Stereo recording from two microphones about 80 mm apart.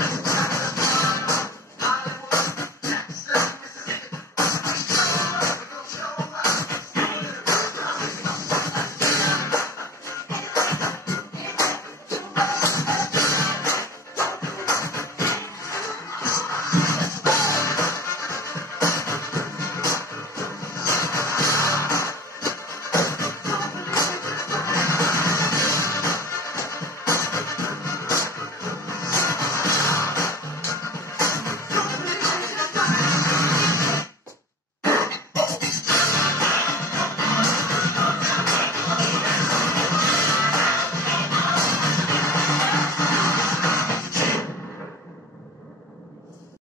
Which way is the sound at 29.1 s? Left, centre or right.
Left.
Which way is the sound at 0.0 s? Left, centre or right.
Left.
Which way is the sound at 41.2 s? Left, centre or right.
Left.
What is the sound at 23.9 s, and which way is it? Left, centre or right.
Music, left.